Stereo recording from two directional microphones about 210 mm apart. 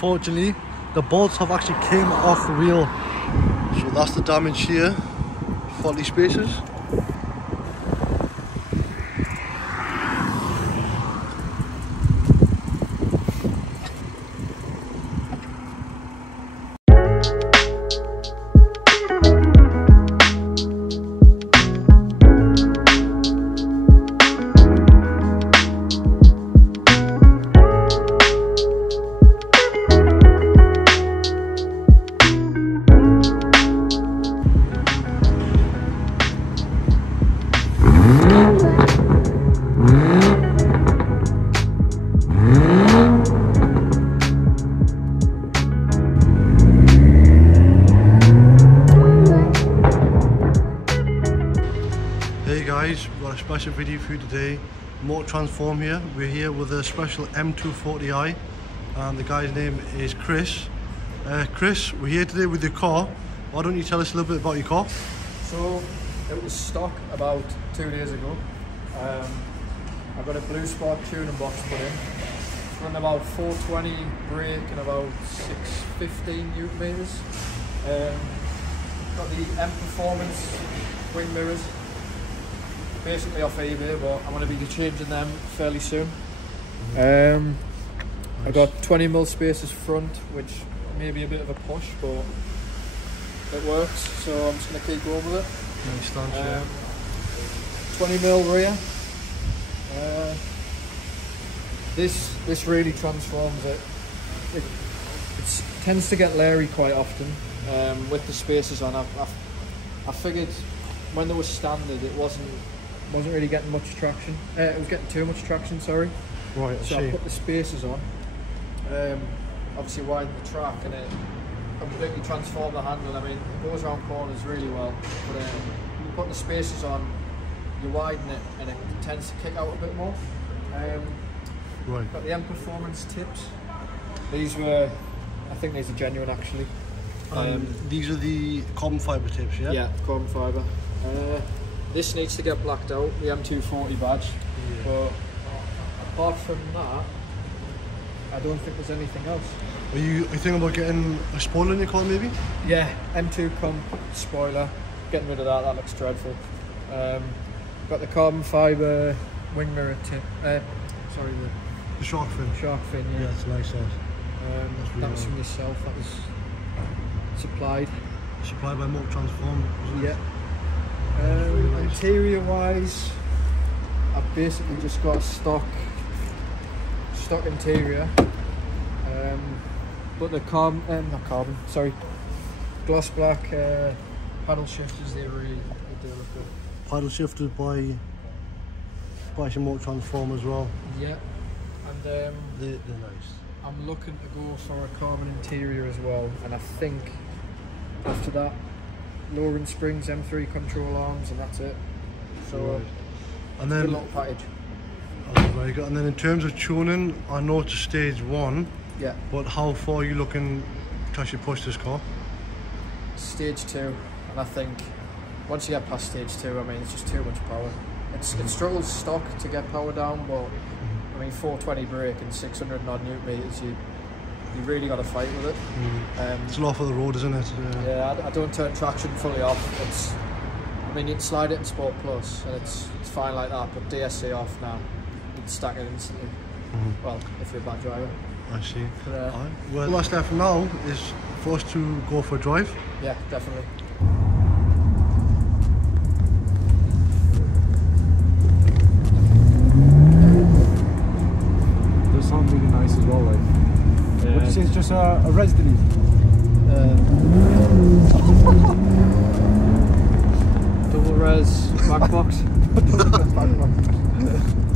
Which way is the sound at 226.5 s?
Centre (ahead or behind).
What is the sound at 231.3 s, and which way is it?
Speech, 25° right (ahead or behind).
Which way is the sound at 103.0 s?
35° right (ahead or behind).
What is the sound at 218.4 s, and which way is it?
Speech, 15° right (ahead or behind).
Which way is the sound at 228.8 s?
15° right (ahead or behind).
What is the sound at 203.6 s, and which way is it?
Speech, 5° right (ahead or behind).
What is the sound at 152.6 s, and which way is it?
Speech, 40° right (ahead or behind).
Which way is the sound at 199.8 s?
50° right (ahead or behind).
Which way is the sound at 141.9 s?
30° right (ahead or behind).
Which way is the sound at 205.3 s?
5° right (ahead or behind).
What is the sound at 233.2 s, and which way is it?
Speech, 20° right (ahead or behind).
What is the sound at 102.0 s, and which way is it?
Speech, centre (ahead or behind).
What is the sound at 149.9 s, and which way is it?
Speech, centre (ahead or behind).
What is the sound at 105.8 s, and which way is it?
Speech, 50° right (ahead or behind).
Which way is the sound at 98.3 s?
35° right (ahead or behind).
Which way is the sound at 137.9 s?
Centre (ahead or behind).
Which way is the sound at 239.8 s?
5° right (ahead or behind).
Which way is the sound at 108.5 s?
30° right (ahead or behind).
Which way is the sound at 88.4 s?
50° right (ahead or behind).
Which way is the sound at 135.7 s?
45° right (ahead or behind).